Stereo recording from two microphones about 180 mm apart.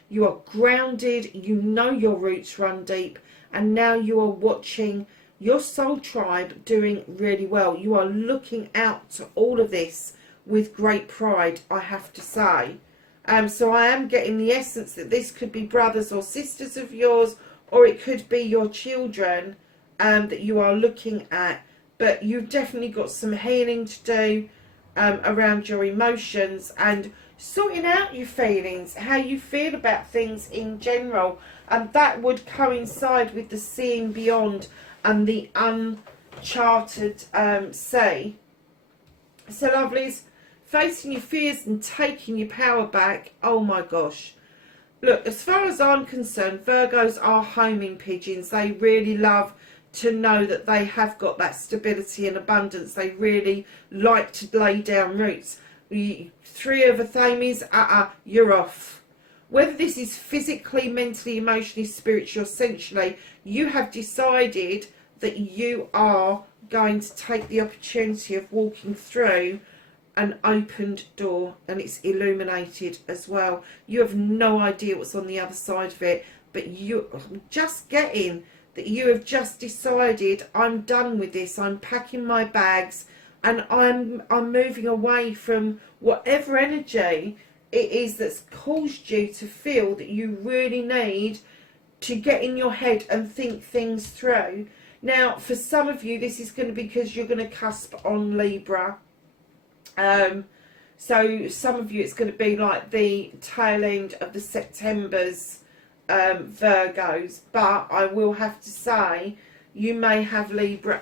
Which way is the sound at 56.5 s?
55° right (ahead or behind).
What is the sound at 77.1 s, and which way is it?
Speech, 50° right (ahead or behind).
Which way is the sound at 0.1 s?
55° right (ahead or behind).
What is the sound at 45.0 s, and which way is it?
Speech, 55° right (ahead or behind).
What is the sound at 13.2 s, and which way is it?
Speech, 55° right (ahead or behind).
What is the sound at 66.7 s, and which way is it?
Speech, 55° right (ahead or behind).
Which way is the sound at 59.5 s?
55° right (ahead or behind).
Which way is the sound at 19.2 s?
50° right (ahead or behind).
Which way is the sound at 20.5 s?
55° right (ahead or behind).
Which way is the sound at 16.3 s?
55° right (ahead or behind).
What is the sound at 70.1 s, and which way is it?
Speech, 55° right (ahead or behind).